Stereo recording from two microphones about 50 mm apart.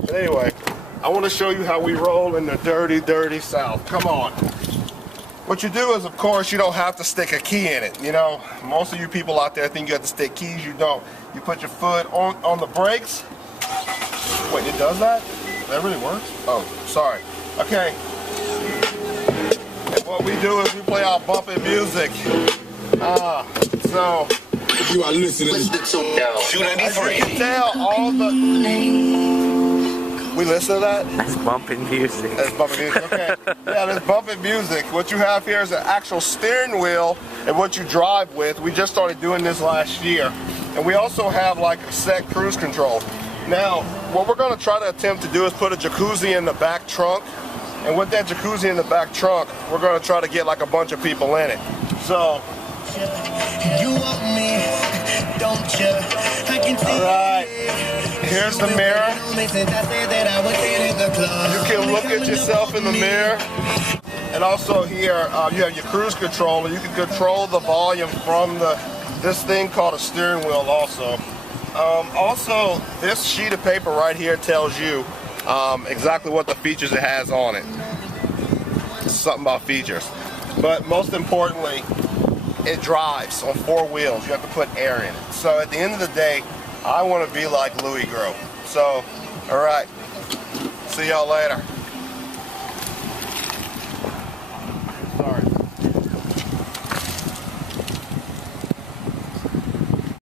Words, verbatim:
Anyway, I want to show you how we roll in the dirty, dirty South. Come on. What you do is, of course, you don't have to stick a key in it. You know, most of you people out there think you have to stick keys. You don't. You put your foot on, on the brakes. Wait, it does that? That really works? Oh, sorry. Okay. And what we do is we play our bumping music. Ah, uh, so... You are listening to as you can tell, all the... We listen to that? That's bumping music. That's bumping music, okay. Yeah, that's bumping music. What you have here is an actual steering wheel and what you drive with. We just started doing this last year. And we also have like a set cruise control. Now, what we're going to try to attempt to do is put a jacuzzi in the back trunk. And with that jacuzzi in the back trunk, we're going to try to get like a bunch of people in it. So... You want me, don't you? I can see. All right, here's the mirror. You can look at yourself in the mirror. And also here, uh, you have your cruise control, and you can control the volume from the this thing called a steering wheel also. Um, also, this sheet of paper right here tells you um, exactly what the features it has on it. It's something about features. But most importantly, it drives on four wheels. You have to put air in it. So at the end of the day, I want to be like Louis Gros. So, alright. See y'all later. Sorry.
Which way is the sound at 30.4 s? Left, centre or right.
Centre.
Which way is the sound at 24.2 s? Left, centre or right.
Centre.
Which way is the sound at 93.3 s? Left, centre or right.
Left.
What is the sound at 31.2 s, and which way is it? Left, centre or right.
Speech, centre.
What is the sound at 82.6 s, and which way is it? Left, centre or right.
Speech, centre.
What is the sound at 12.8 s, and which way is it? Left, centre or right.
Vehicle, centre.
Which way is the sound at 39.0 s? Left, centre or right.
Centre.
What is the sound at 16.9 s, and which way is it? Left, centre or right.
Vehicle, centre.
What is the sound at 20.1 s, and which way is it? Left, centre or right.
Speech, centre.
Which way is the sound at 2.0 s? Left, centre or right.
Centre.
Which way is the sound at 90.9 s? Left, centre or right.
Centre.